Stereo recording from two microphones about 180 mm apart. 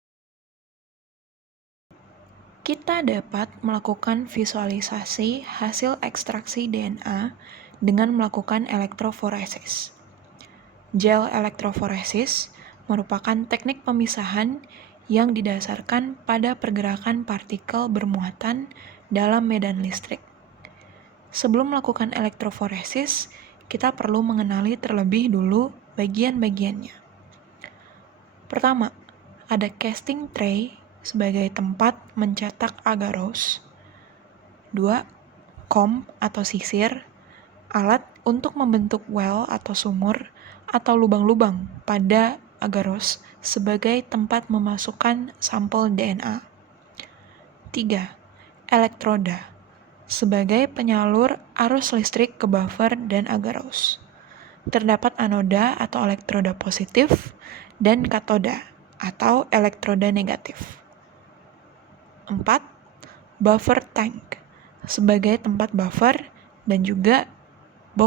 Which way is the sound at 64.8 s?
55° right (ahead or behind).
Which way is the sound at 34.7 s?
55° right (ahead or behind).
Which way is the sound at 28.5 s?
55° right (ahead or behind).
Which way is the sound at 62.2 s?
50° right (ahead or behind).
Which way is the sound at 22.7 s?
55° right (ahead or behind).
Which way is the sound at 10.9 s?
55° right (ahead or behind).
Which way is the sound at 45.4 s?
50° right (ahead or behind).